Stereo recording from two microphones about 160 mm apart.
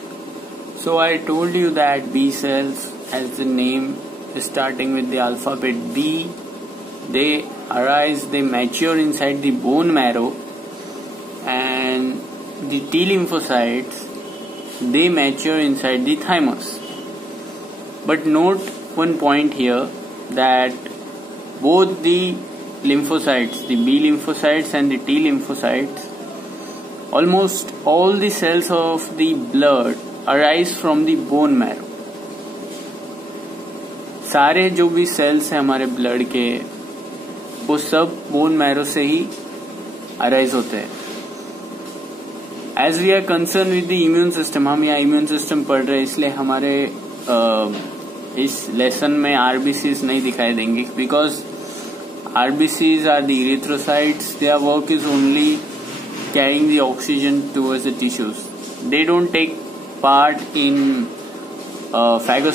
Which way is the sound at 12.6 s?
15° right (ahead or behind).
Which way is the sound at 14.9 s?
15° right (ahead or behind).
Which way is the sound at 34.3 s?
10° right (ahead or behind).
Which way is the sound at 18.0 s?
5° right (ahead or behind).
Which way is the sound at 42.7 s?
15° right (ahead or behind).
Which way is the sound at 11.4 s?
15° right (ahead or behind).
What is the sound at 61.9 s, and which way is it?
A man's voice, 15° right (ahead or behind).